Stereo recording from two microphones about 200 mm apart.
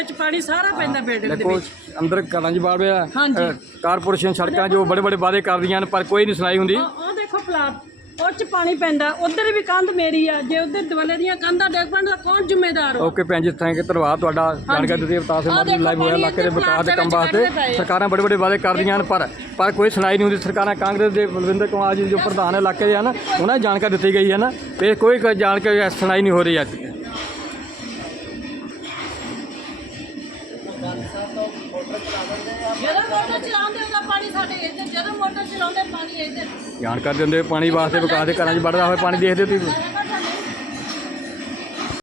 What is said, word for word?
पानी सारा पैंदा बिल्डिंग दे विच अंदर घरां च बाड़ पिया कारपोरेशन सड़कां जो बड़े बड़े वादे करदियां पर कोई नहीं सुनाई हुंदी ओ देखो प्लाट ਉਹ 'ਚ ਪਾਣੀ ਪੈਂਦਾ ਉਧਰ ਵੀ ਕੰਧ ਮੇਰੀ ਆ ਜੇ ਉਧਰ ਦਵਾਲੇ ਦੀਆਂ ਕੰਧਾਂ ਡਿੱਗ ਪੈਣ ਦਾ ਕੌਣ ਜ਼ਿੰਮੇਦਾਰ ਹੋ ਓਕੇ ਭੈਣ ਜੀ ਥੈਂਕ ਯੂ ਧੰਨਵਾਦ ਤੁਹਾਡਾ ਜਾਣਕਾਰੀ ਦਿੱਤੀ ਬਤਾ ਸੇ ਲਾਈਵ ਹੋਇਆ ਇਲਾਕੇ ਦੇ ਵਿਕਾਸ ਦੇ ਕੰਮ ਵਾਸਤੇ ਸਰਕਾਰਾਂ ਬੜੇ ਬੜੇ ਵਾਅਦੇ ਕਰਦੀਆਂ ਹਨ ਪਰ ਪਰ ਕੋਈ ਸੁਣਾਈ ਨਹੀਂ ਹੁੰਦੀ ਸਰਕਾਰਾਂ ਕਾਂਗਰਸ ਦੇ ਬਲਵਿੰਦਰ ਕੁਮਾਰ ਜੀ ਜੋ ਪ੍ਰਧਾਨ ਇਲਾਕੇ ਦੇ ਹਨ ਉਹਨਾਂ ਦੀ ਜਾਣਕਾਰੀ ਦਿੱਤੀ ਗਈ ਹੈ ਨਾ ਤੇ ਕੋਈ ਜਾਣਕਾਰੀ ਸੁਣਾਈ ਨਹੀਂ ਹੋ ਰਹੀ ਅੱਜ ਜਾਣਕਾਰੀ ਦਿੰਦੇ ਪਾਣੀ ਵਾਸਤੇ ਵਿਕਾਸ ਦੇ ਘਰਾਂ 'ਚ ਵੜਦਾ ਹੋਇਆ ਪਾਣੀ ਦੇਖਦੇ ਤੁਸੀਂ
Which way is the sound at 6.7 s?
60° left (ahead or behind).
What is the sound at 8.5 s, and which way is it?
A woman's voice, 15° left (ahead or behind).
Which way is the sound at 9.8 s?
30° left (ahead or behind).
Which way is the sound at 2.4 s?
35° right (ahead or behind).